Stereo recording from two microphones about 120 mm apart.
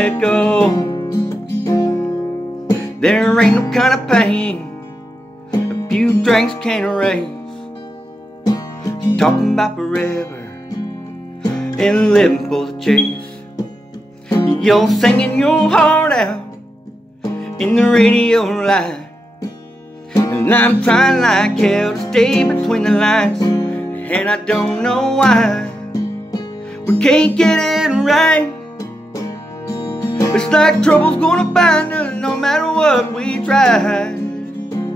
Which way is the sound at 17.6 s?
5° left (ahead or behind).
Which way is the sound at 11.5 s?
5° left (ahead or behind).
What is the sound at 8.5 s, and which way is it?
Music, 30° left (ahead or behind).